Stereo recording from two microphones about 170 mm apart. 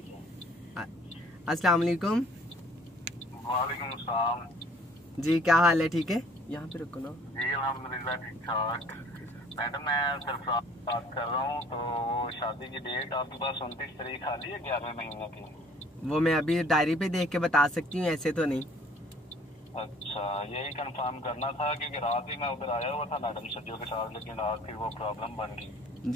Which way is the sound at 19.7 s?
35° left (ahead or behind).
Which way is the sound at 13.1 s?
25° left (ahead or behind).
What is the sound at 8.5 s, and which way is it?
A man's voice, 25° left (ahead or behind).